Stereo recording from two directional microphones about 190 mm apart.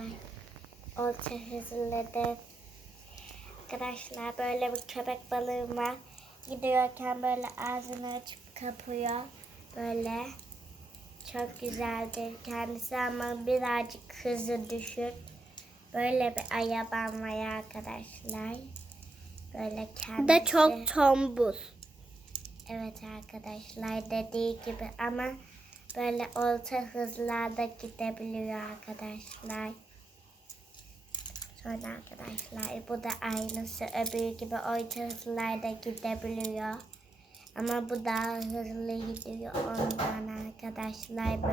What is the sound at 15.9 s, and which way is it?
Speech, 5° right (ahead or behind).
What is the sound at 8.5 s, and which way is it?
Speech, 40° right (ahead or behind).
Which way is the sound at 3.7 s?
5° left (ahead or behind).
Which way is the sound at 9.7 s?
Centre (ahead or behind).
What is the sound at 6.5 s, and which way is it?
A child's voice, 10° right (ahead or behind).